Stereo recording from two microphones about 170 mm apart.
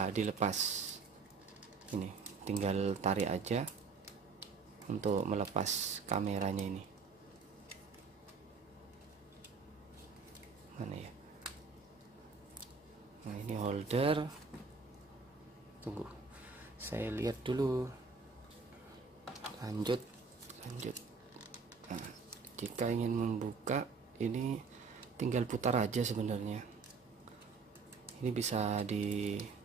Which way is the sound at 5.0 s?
45° right (ahead or behind).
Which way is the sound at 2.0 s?
40° right (ahead or behind).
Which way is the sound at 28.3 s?
40° right (ahead or behind).